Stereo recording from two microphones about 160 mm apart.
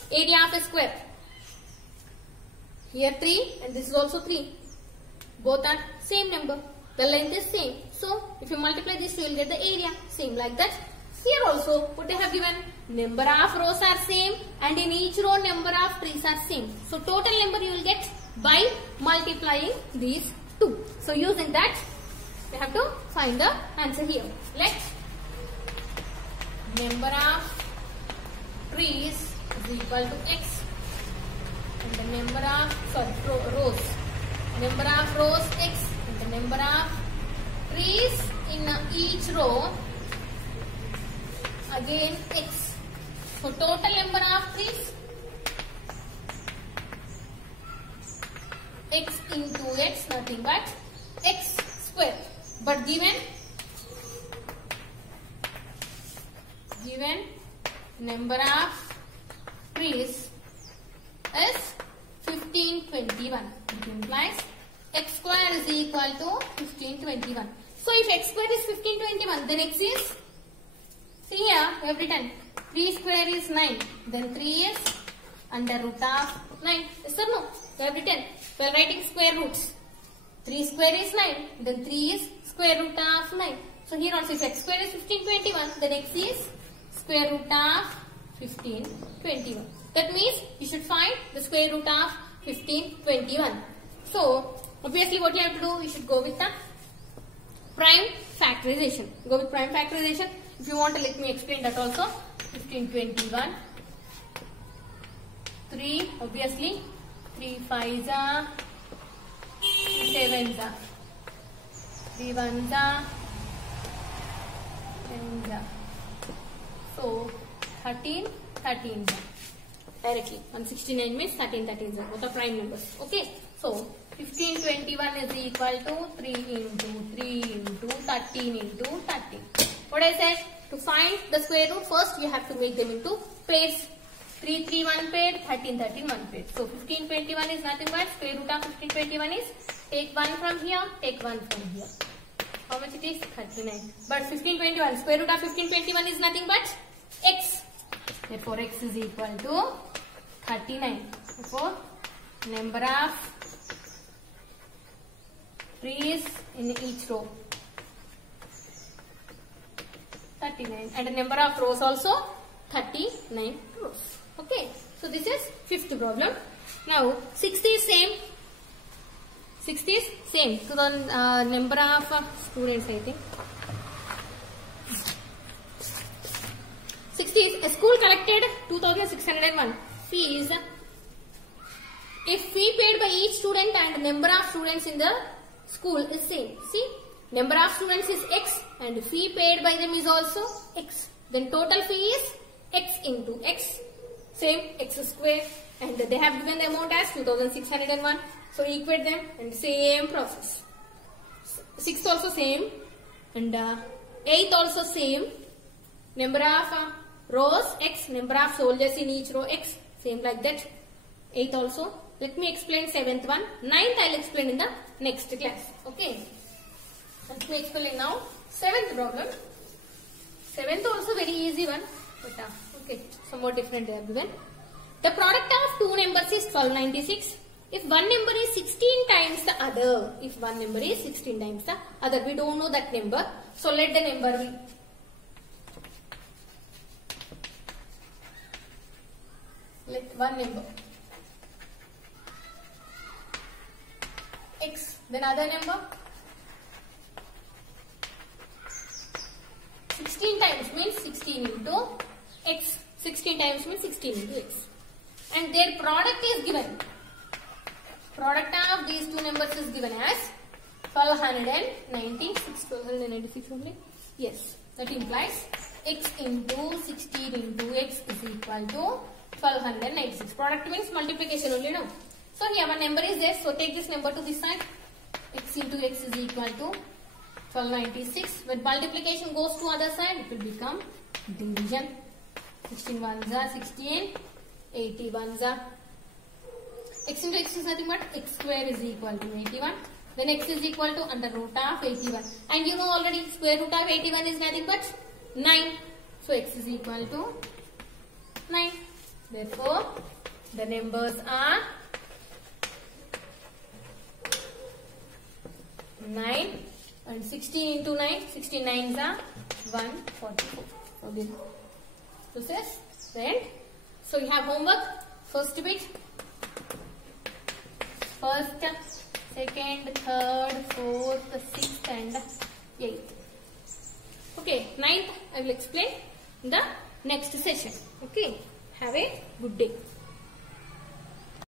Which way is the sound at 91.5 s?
30° left (ahead or behind).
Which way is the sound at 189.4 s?
25° left (ahead or behind).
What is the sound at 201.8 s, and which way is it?
A woman's voice, 35° left (ahead or behind).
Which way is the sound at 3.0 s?
25° left (ahead or behind).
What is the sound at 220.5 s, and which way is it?
A woman's voice, 5° left (ahead or behind).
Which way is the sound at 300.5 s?
10° left (ahead or behind).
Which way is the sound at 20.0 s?
30° left (ahead or behind).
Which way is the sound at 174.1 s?
15° left (ahead or behind).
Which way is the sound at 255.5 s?
25° left (ahead or behind).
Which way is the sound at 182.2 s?
35° left (ahead or behind).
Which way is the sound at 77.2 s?
30° left (ahead or behind).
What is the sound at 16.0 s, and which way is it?
A woman's voice, 30° left (ahead or behind).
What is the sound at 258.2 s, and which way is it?
A woman's voice, 25° left (ahead or behind).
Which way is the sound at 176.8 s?
25° left (ahead or behind).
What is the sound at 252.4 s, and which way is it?
A woman's voice, 30° left (ahead or behind).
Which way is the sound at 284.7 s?
30° left (ahead or behind).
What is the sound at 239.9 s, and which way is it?
A woman's voice, 25° left (ahead or behind).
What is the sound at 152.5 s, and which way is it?
A woman's voice, 10° left (ahead or behind).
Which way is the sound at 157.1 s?
5° left (ahead or behind).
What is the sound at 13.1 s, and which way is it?
A woman's voice, 35° left (ahead or behind).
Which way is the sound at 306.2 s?
10° left (ahead or behind).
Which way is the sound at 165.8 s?
35° left (ahead or behind).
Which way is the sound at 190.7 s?
25° left (ahead or behind).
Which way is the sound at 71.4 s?
20° left (ahead or behind).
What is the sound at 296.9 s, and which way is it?
A woman's voice, 20° left (ahead or behind).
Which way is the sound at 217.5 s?
20° left (ahead or behind).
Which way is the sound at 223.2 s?
30° left (ahead or behind).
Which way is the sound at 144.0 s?
15° left (ahead or behind).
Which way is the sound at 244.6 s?
20° left (ahead or behind).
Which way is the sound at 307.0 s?
20° left (ahead or behind).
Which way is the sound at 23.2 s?
25° left (ahead or behind).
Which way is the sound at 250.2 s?
20° left (ahead or behind).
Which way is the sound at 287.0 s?
20° left (ahead or behind).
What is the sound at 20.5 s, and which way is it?
A woman's voice, 15° left (ahead or behind).